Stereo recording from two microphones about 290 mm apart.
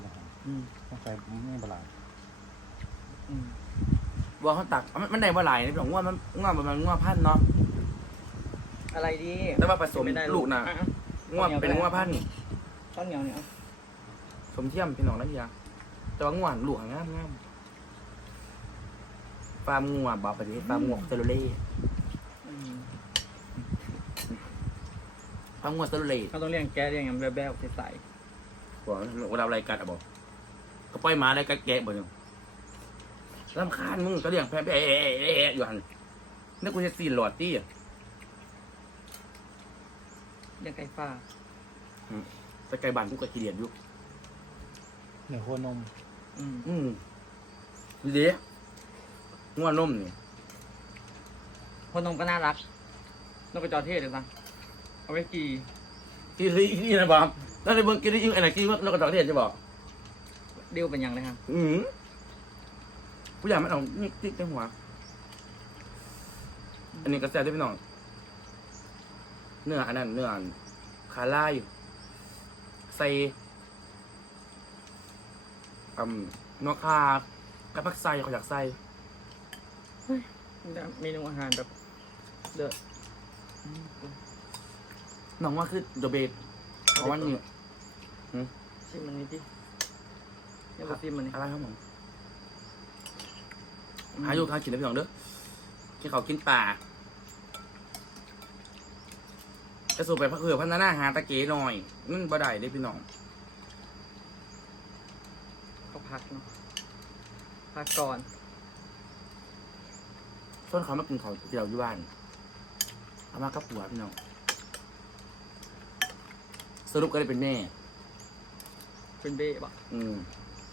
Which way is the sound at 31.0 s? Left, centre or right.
Centre.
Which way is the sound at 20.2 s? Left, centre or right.
Centre.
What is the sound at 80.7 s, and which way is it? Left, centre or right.
Speech, centre.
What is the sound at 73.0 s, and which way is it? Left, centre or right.
Speech, centre.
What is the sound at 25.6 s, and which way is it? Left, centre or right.
Speech, centre.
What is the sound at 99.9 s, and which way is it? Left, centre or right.
Speech, centre.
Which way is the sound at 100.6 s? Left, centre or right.
Centre.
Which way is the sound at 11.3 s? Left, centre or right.
Centre.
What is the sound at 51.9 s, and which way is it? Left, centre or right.
Speech, centre.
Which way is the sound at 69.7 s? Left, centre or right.
Centre.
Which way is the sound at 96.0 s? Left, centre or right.
Centre.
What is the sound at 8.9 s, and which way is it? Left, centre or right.
Speech, centre.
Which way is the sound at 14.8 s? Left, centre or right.
Centre.